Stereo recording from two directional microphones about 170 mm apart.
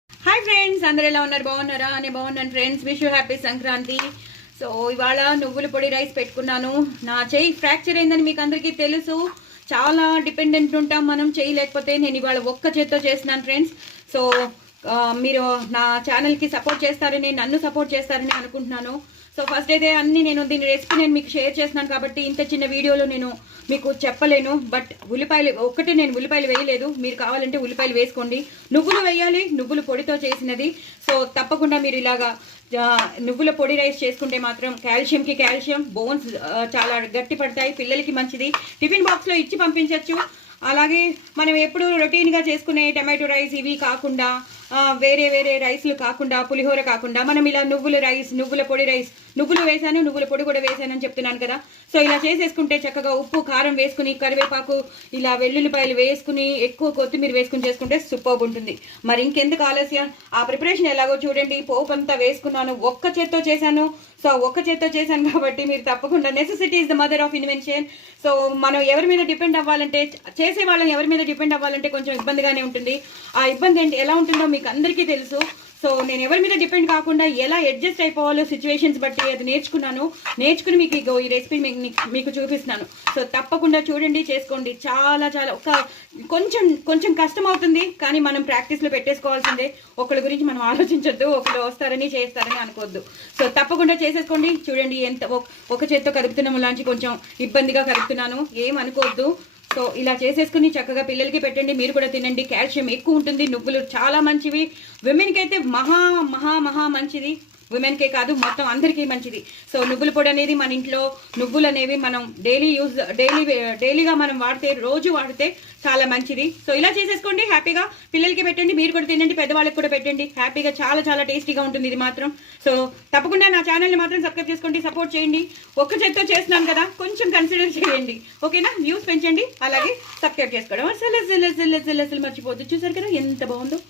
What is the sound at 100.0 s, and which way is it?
Speech, 40° left (ahead or behind).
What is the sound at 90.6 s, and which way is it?
Speech, 40° left (ahead or behind).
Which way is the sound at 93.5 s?
40° left (ahead or behind).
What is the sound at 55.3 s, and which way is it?
Speech, 35° left (ahead or behind).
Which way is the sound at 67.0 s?
45° left (ahead or behind).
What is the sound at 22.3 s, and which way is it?
Speech, 45° left (ahead or behind).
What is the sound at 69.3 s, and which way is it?
A woman's voice, 35° left (ahead or behind).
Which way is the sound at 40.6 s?
40° left (ahead or behind).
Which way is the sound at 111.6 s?
45° left (ahead or behind).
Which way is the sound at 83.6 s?
35° left (ahead or behind).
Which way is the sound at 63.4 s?
40° left (ahead or behind).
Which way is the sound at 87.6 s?
40° left (ahead or behind).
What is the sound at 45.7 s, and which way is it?
A woman's voice, 45° left (ahead or behind).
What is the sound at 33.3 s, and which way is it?
Speech, 40° left (ahead or behind).